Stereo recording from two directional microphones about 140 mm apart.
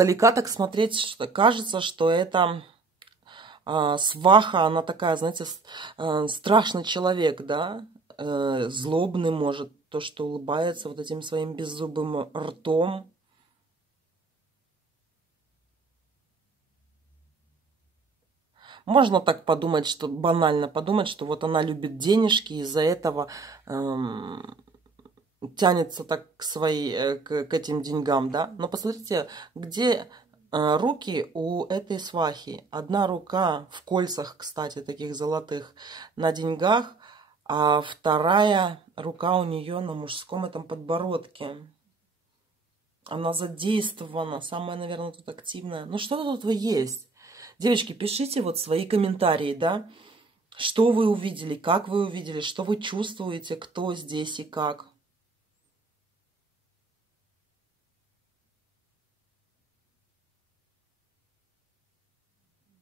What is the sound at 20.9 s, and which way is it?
Speech, 35° right (ahead or behind).